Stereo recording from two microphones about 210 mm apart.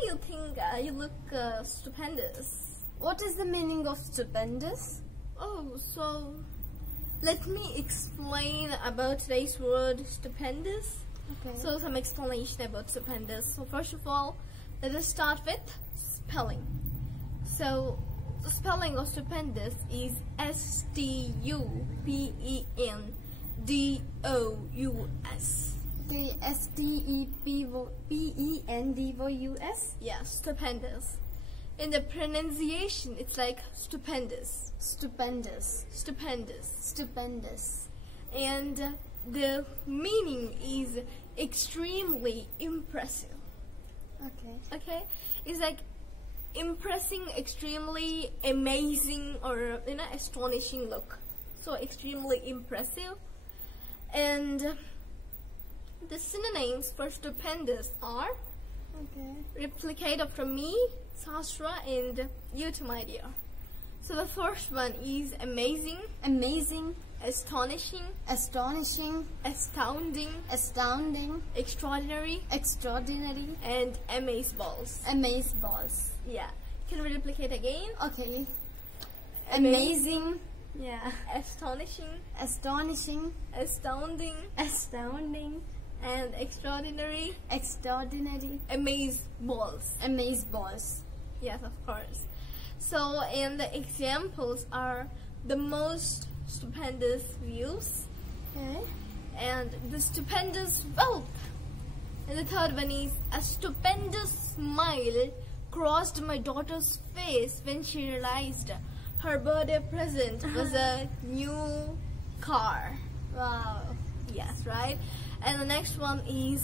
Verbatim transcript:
You think uh, you look uh, stupendous. What is the meaning of stupendous? Oh, so let me explain about today's word, stupendous. Okay. So some explanation about stupendous. So first of all, let us start with spelling. So the spelling of stupendous is S T U P E N D O U S. The S T E P E N D O U S? Yeah, stupendous. In the pronunciation, it's like stupendous. Stupendous. Stupendous. Stupendous. And uh, the meaning is extremely impressive. Okay. Okay? It's like impressing, extremely amazing, or you know, astonishing look. So extremely impressive. And uh, the synonyms for stupendous are okay. Replicate from me, Sastra, and you too, my dear. So the first one is amazing, amazing, astonishing, astonishing, astounding, astounding, extraordinary, extraordinary, and amazeballs. Amazeballs. Yeah. Can we replicate again? Okay. Amazing. Yeah. Astonishing, astonishing, astounding, astounding, and extraordinary, extraordinary, amazeballs. Amazeballs. Yes, of course. So, and the examples are the most stupendous views, okay, and the stupendous wealth. And the third one is a stupendous smile crossed my daughter's face when she realized her birthday present was a new car. Wow. Yes, right? And the next one is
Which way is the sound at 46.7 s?
10° left (ahead or behind).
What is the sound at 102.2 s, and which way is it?
A woman's voice, 5° left (ahead or behind).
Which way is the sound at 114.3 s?
10° left (ahead or behind).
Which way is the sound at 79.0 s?
15° right (ahead or behind).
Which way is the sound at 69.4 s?
10° left (ahead or behind).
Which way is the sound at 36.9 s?
15° right (ahead or behind).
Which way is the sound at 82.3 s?
10° right (ahead or behind).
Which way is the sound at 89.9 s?
15° right (ahead or behind).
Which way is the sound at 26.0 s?
15° right (ahead or behind).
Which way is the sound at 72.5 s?
15° right (ahead or behind).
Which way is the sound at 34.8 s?
15° right (ahead or behind).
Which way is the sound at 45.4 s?
10° left (ahead or behind).